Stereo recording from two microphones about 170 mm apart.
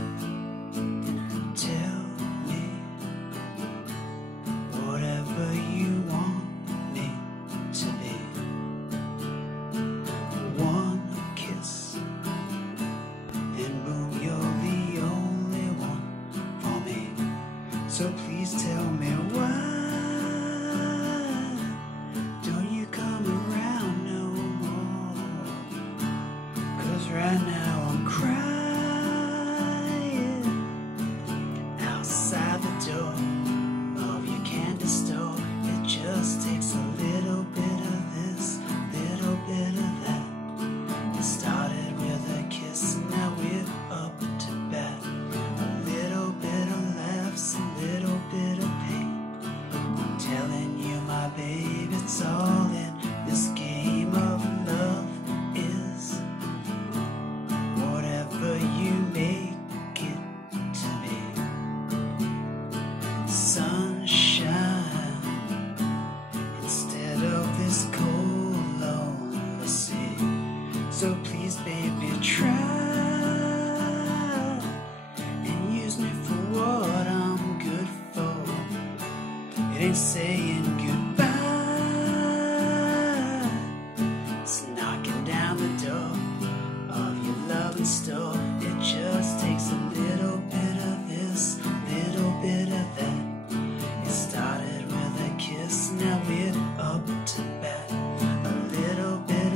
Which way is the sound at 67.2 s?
40° left (ahead or behind).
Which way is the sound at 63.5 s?
40° left (ahead or behind).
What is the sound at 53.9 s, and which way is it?
Music, 40° left (ahead or behind).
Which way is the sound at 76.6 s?
40° left (ahead or behind).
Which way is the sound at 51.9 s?
40° left (ahead or behind).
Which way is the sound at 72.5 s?
45° left (ahead or behind).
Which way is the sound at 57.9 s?
40° left (ahead or behind).